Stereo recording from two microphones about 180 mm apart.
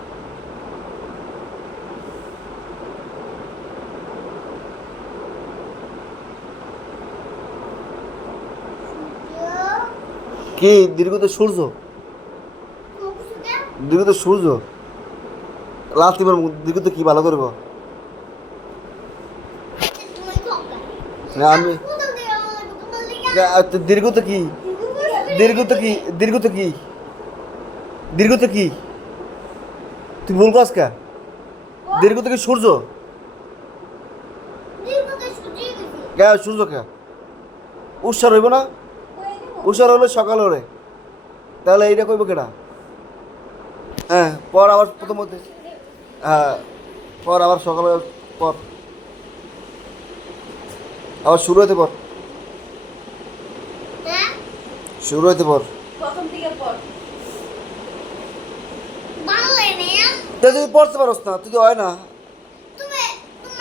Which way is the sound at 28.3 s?
30° right (ahead or behind).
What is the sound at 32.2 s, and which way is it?
Speech, 45° right (ahead or behind).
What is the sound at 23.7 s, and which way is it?
Speech, 50° right (ahead or behind).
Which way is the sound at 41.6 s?
25° right (ahead or behind).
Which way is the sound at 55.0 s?
10° right (ahead or behind).